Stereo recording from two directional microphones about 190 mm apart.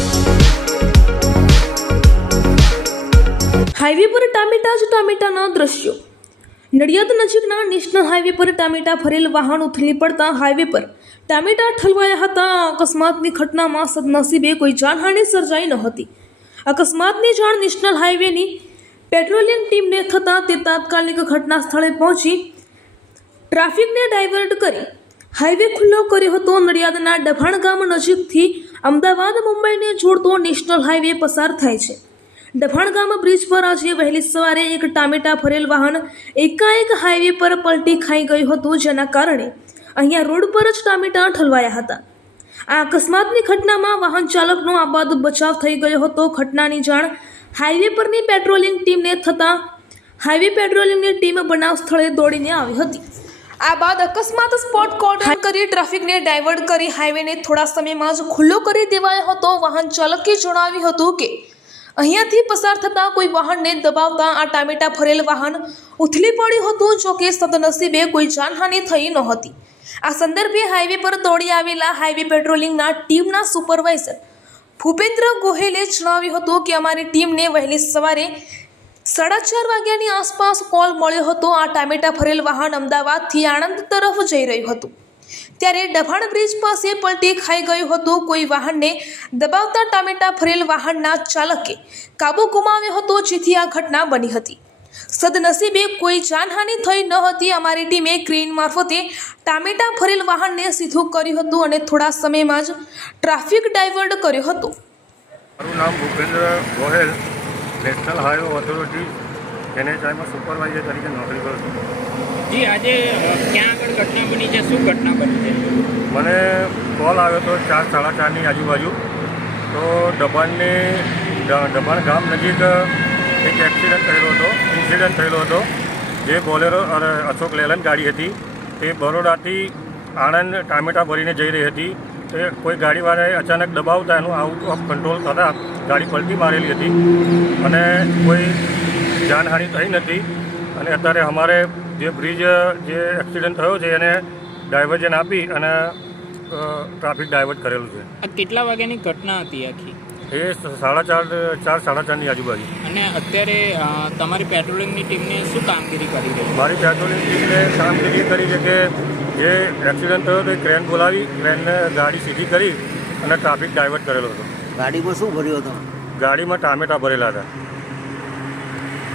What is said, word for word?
Highway પર ટામેટા જ ટામેટાના દ્રશ્યો। નડિયાદ નજીકના નેશનલ હાઈવે પર ટામેટા ભરેલ વાહન ઉથલી પડતા હાઈવે પર ટામેટા ઠલવાયા હતા। અકસ્માતની ઘટનામાં સદનસીબે કોઈ જાનહાનિ સર્જાઈ ન હતી। અકસ્માતની જાણ નેશનલ હાઈવેની પેટ્રોલિંગ ટીમને થતાં તે તાત્કાલિક ઘટના સ્થળે પહોંચી ટ્રાફિકને ડાયવર્ટ કરી હાઈવે ખુલ્લો કર્યો હતો। નડિયાદના ડભાણ ગામ નજીકથી અમદાવાદ મુંબઈને જોડતો નેશનલ હાઈવે પસાર થાય છે। ડભાણ ગામ બ્રિજ પર આજે વહેલી સવારે એક ટામેટા ભરેલ વાહન એકાએક હાઈવે પર પલટી ખાઈ ગયું હતું, જેના કારણે અહીંયા રોડ પર જ ટામેટા ઠલવાયા હતા। આ અકસ્માતની ઘટનામાં વાહન ચાલકનો આબાદ બચાવ થઈ ગયો હતો। ઘટનાની જાણ હાઈવે પરની પેટ્રોલિંગ ટીમને થતાં હાઈવે પેટ્રોલિંગની ટીમ બનાવ સ્થળે દોડીને આવી હતી। આ બાદ અકસ્માત સ્પોટ કોર્ડન કરી ટ્રાફિકને ડાયવર્ટ કરી હાઈવેને થોડા સમયમાં જ ખુલ્લો કરી દેવાયો હતો। વાહન ચાલકે જણાવ્યું હતું કે અહીંયાથી પસાર થતા કોઈ વાહનને દબાવતા આ ટામેટા ભરેલ વાહન ઉથલી પડ્યું હતું, જો કે સદનસીબે કોઈ જાનહાનિ થઈ નહોતી। આ સંદર્ભે હાઈવે પર દોડી આવેલા હાઈવે પેટ્રોલિંગના ટીમના સુપરવાઇઝર ભૂપેન્દ્ર ગોહેલે જણાવ્યું હતું કે અમારી ટીમને વહેલી સવારે સાડા ચાર વાગ્યાની આસપાસ કોલ મળ્યો હતો। આ ટામેટા ભરેલ વાહન અમદાવાદથી આણંદ તરફ જઈ રહ્યું હતું, ત્યારે ડભાણ બ્રિજ પાસે પલટી ખાઈ ગયું હતું। કોઈ વાહનને દબાવતા ટામેટા ભરેલ વાહનના ચાલકે કાબુ ગુમાવ્યો હતો, જેથી આ ઘટના બની હતી। સદનસીબે કોઈ જાનહાનિ થઈ ન હતી। અમારી ટીમે ક્રેન મારફતે ટામેટા ભરેલ વાહનને સીધું કર્યું હતું અને થોડા સમયમાં જ ટ્રાફિક ડાયવર્ટ કર્યો હતો। મારું નામ Bhupendra Gohil, national highway authority એનએચઆઈમાં supervisor તરીકે નોકરી કરું છું। જી, આજે ક્યાં આગળ ઘટના બની છે, શું ઘટના બની છે? મને કોલ આવ્યો હતો ચાર સાડા ચારની આજુબાજુ। તો દબાણની દબાણ ગામ નજીક એક એક્સિડન્ટ થયેલો હતો ઇન્સિડન્ટ થયેલો હતો જે બોલેરો અને અશોક લેલન ગાડી હતી, તે બરોડાથી આણંદ ટામેટા ભરીને જઈ રહી હતી। તે કોઈ ગાડીવાળાએ અચાનક દબાવતા એનું આઉટ ઓફ કંટ્રોલ થતાં ગાડી પલટી મારેલી હતી અને કોઈ જાનહાનિ થઈ નથી। અને અત્યારે અમારે જે બ્રિજ જે એક્સિડન્ટ થયો છે એને ડાયવર્ઝન આપી અને ટ્રાફિક ડાયવર્ટ કરેલું છે। આ કેટલા વાગ્યાની ઘટના હતી આખી? એ સાડા ચાર ચાર સાડા ચારની આજુબાજુ। અને અત્યારે તમારી પેટ્રોલિંગની ટીમને શું કામગીરી કરી રહી? મારી પેટ્રોલિંગ ટીમને કામગીરી કરી છે કે જે એક્સિડન્ટ થયો તો એ ક્રેન બોલાવી ક્રેનને ગાડી સીધી કરી અને ટ્રાફિક ડાયવર્ટ કરેલો હતો। ગાડીમાં શું ભર્યો હતો? ગાડીમાં ટામેટા ભરેલા હતા।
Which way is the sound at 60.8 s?
30° right (ahead or behind).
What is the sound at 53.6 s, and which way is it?
A woman's voice, centre (ahead or behind).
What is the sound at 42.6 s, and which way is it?
A woman's voice, 10° left (ahead or behind).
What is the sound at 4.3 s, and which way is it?
A woman's voice, 5° left (ahead or behind).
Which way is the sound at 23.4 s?
10° left (ahead or behind).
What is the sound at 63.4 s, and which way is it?
A woman's voice, 5° right (ahead or behind).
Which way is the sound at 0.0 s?
Centre (ahead or behind).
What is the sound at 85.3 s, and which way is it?
A woman's voice, centre (ahead or behind).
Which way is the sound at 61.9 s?
5° left (ahead or behind).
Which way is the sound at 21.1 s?
10° left (ahead or behind).